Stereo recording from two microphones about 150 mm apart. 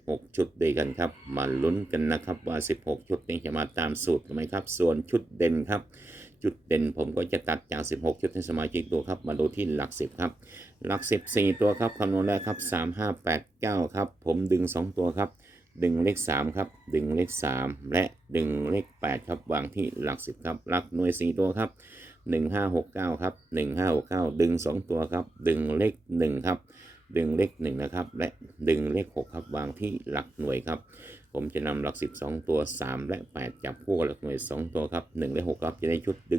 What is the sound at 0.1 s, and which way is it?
Speech, 15° right (ahead or behind).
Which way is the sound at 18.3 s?
15° right (ahead or behind).